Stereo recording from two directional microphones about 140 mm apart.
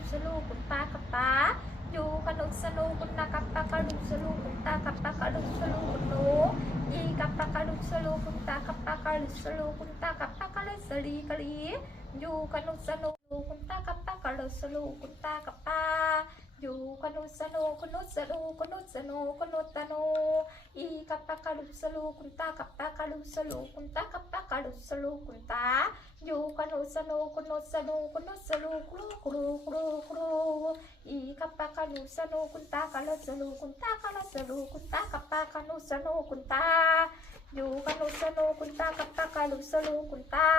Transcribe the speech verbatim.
สลูกุตากับตาอยู่กันลุสลูกุตากับตากระลุสลูกุตากับตากระลุสลูกุโนยีกับตากระลุสลูกุตากับตากระลุสลูกุตากับตากระลุสลีกะลีอยู่กันลุสลูกุตากับตากระลุสลูกุตากับตาอยู่กันลุสลูกุนุสลูกุนุสลูกุนุตโนอีกับตากระลุสลูกุตากับตากระลุสลูกุตากับตากระลุสลูกุตาอยู่กันลุสลูกุนุสลูกุนุสลูกรูกรูกรูกรูอีกับตากระลุสลูกุตากระลุสลูกุตากระลุสลูกุตากับตากระลุสลูกุตาอยู่กันลุสลูกุตากับตากระลุสลูกุตา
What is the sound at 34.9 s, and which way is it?
A woman's voice, 25° left (ahead or behind).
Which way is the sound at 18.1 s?
20° left (ahead or behind).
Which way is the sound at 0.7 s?
5° left (ahead or behind).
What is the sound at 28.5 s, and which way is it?
Female singing, 50° left (ahead or behind).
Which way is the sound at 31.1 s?
20° left (ahead or behind).